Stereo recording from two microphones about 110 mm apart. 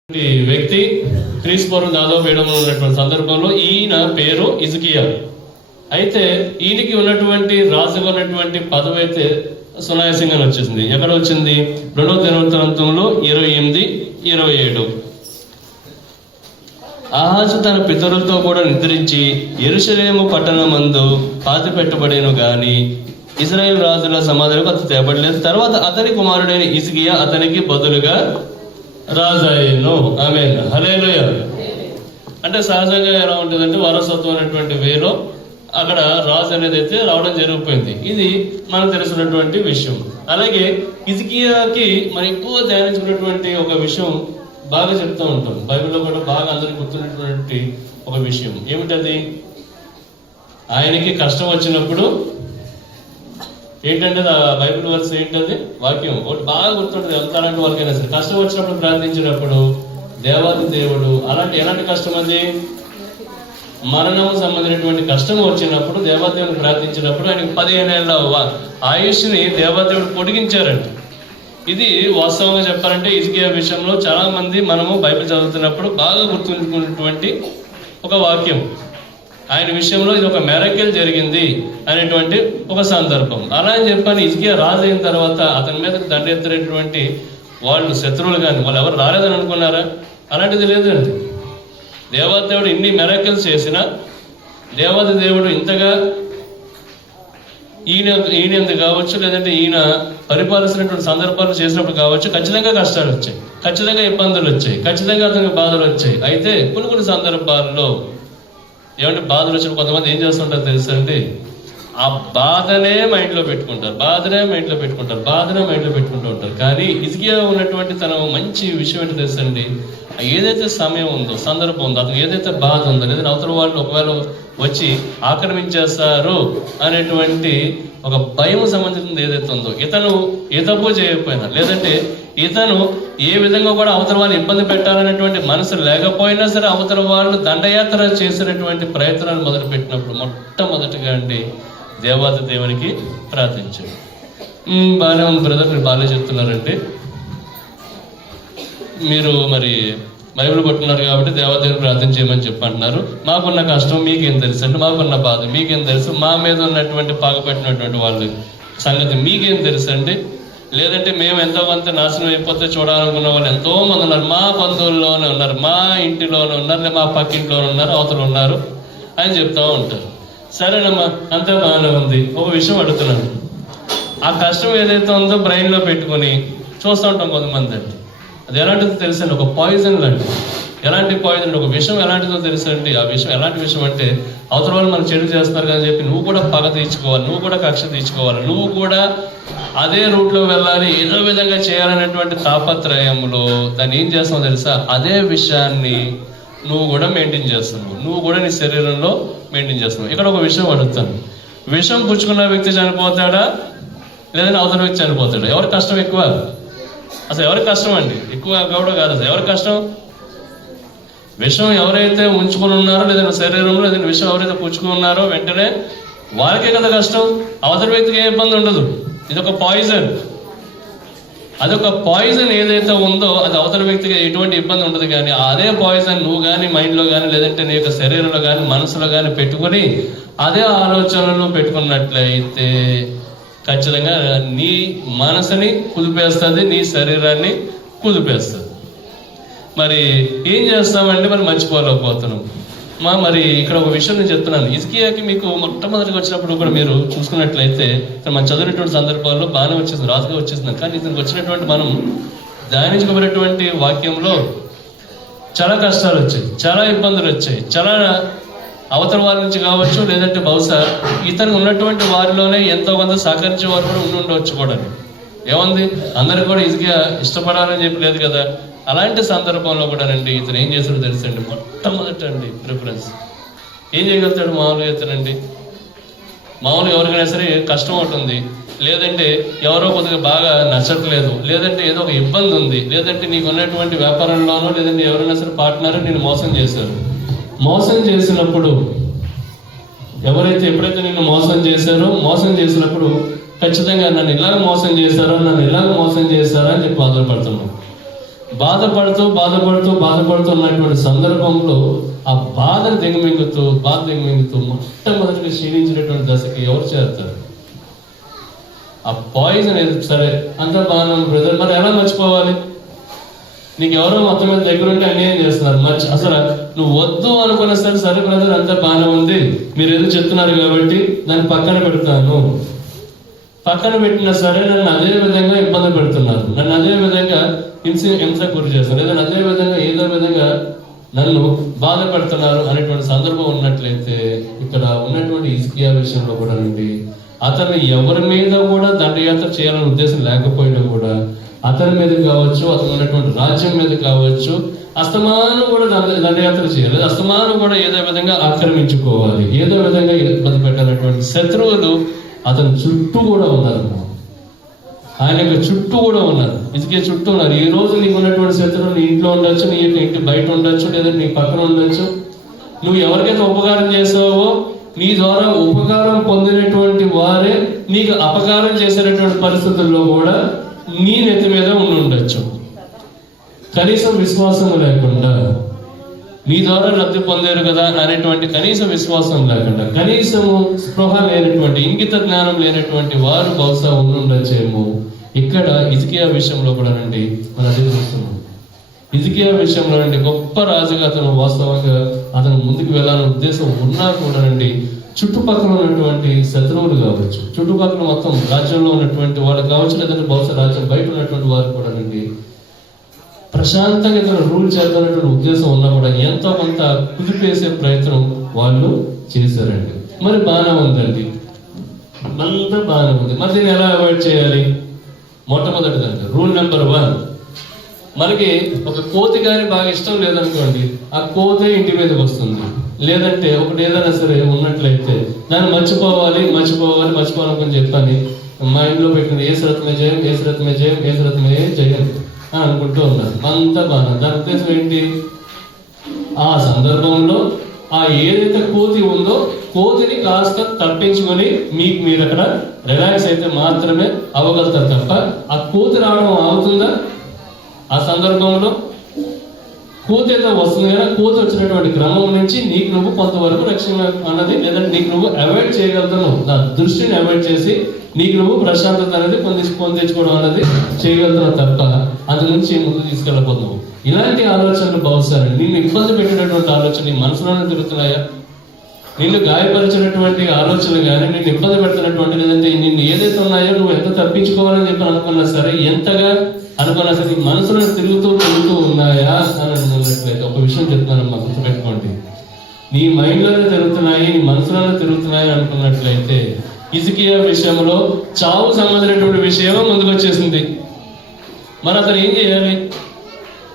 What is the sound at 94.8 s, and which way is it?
A man's voice, 40° left (ahead or behind).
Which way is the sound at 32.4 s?
40° left (ahead or behind).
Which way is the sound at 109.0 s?
40° left (ahead or behind).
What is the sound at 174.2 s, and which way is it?
A man's voice, 40° left (ahead or behind).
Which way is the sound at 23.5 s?
40° left (ahead or behind).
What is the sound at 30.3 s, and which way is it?
Speech, 35° left (ahead or behind).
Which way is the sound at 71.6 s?
45° left (ahead or behind).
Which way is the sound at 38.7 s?
40° left (ahead or behind).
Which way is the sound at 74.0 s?
40° left (ahead or behind).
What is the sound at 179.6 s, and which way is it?
A man's voice, 40° left (ahead or behind).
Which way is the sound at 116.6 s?
40° left (ahead or behind).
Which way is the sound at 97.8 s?
40° left (ahead or behind).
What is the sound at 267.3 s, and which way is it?
A man's voice, 45° left (ahead or behind).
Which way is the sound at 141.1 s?
40° left (ahead or behind).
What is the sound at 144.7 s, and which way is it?
A man's voice, 40° left (ahead or behind).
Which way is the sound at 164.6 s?
45° left (ahead or behind).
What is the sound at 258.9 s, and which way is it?
A man's voice, 40° left (ahead or behind).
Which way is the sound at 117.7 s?
45° left (ahead or behind).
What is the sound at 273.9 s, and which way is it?
A man's voice, 40° left (ahead or behind).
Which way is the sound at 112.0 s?
40° left (ahead or behind).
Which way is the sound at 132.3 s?
40° left (ahead or behind).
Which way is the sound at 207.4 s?
40° left (ahead or behind).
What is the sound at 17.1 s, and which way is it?
A man's voice, 40° left (ahead or behind).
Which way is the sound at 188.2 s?
40° left (ahead or behind).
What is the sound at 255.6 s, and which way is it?
A man's voice, 35° left (ahead or behind).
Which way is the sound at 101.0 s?
40° left (ahead or behind).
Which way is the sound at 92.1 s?
40° left (ahead or behind).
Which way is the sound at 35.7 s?
40° left (ahead or behind).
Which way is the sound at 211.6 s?
45° left (ahead or behind).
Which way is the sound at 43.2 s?
35° left (ahead or behind).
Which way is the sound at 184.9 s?
40° left (ahead or behind).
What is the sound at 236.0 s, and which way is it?
A man's voice, 45° left (ahead or behind).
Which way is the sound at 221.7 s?
45° left (ahead or behind).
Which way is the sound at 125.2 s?
40° left (ahead or behind).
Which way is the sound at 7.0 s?
40° left (ahead or behind).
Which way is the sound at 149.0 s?
40° left (ahead or behind).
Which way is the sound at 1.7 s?
40° left (ahead or behind).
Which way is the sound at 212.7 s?
45° left (ahead or behind).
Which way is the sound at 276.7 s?
40° left (ahead or behind).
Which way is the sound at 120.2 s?
40° left (ahead or behind).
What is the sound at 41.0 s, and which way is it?
Speech, 45° left (ahead or behind).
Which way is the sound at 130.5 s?
40° left (ahead or behind).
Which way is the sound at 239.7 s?
40° left (ahead or behind).